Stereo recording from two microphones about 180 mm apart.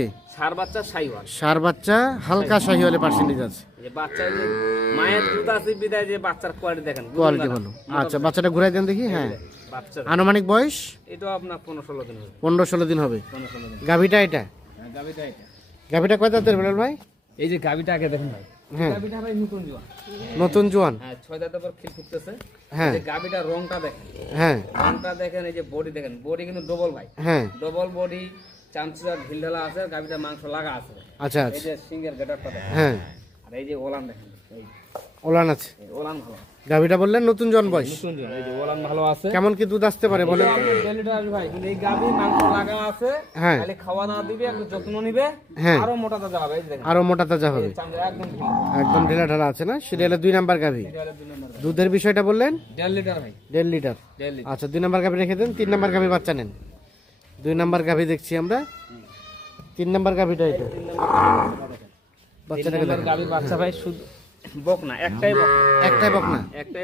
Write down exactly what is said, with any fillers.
সার বাচ্চা শাহিওয়াল, সার বাচ্চা হালকা শাহিওয়ালে পার্সেন্টেজ আছে। যে বাচ্চা যে মায়ের দুধ আছে বিদায় যে বাচ্চার কোয়ালিটি দেখেন, কোয়ালিটি ভালো। আচ্ছা বাচ্চাটা ঘুরাই দেন দেখি। হ্যাঁ বাচ্চা আনুমানিক বয়স এটা আপনার পনেরো ষোলো দিন হবে, পনেরো ষোলো দিন হবে। গাভিটা এটা, গাভিটা এটা, গাভিটা কয় দাঁতের বেলাল ভাই? এই যে গাভিটা আগে দেখেন ভাই, হ্যাঁ গাভিটা ভাই নতুন জোয়ান, নতুন জোয়ান। হ্যাঁ ছয় দাঁতের পর খিল ফুটতেছে। হ্যাঁ এই গাভিটা রংটা দেখেন, হ্যাঁ রংটা দেখেন, এই যে বডি দেখেন, বডি কিন্তু ডবল ভাই, হ্যাঁ ডবল বডি, চামচা ঢিলঢালা আছে, গাভিটা মাংস লাগা আছে। আচ্ছা এই যে সিঙ্গেল গেটআপটা দেখেন, হ্যাঁ আর এই যে ওলান দেখেন, এই ওলান আছে, ওলান ভালো। গাভিটা বললেন নতুন জন বয়স, নতুন জন, এই যে ওলান ভালো আছে। কেমন কি দুধ আসতে পারে বলেন? দেড় লিটার ভাই, কিন্তু এই গাভি মাংস লাগা আছে, হ্যাঁ খালি খাওয়া না দিবে, একটু যত্ন নিবে, আরো মোটা তাজা হবে। এই দেখেন আরো মোটা তাজা হবে, একদম একদম ঢিলা ঢালা আছে না? সেটা হলো দুই নাম্বার গাভি। দুধের বিষয়টা বললেন দেড় লিটার ভাই, দেড় লিটার। আচ্ছা দুই নাম্বার গাভি রেখে দেন, তিন নাম্বার গাভি বাচ্চা নেন। দুই নাম্বার গাভি দেখছি আমরা, তিন নাম্বার গাভিটা এটা বাচ্চাটাকে দেখেন। গাভি বাচ্চা ভাই শুধু বক না, একটাই বক, একটাই বক না, একটাই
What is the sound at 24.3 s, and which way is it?
A man's voice, centre (ahead or behind).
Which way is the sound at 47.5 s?
15° right (ahead or behind).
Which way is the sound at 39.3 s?
Centre (ahead or behind).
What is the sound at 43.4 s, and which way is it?
A man's voice, 5° left (ahead or behind).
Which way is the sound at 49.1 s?
10° left (ahead or behind).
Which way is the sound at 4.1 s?
60° left (ahead or behind).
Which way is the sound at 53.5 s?
10° left (ahead or behind).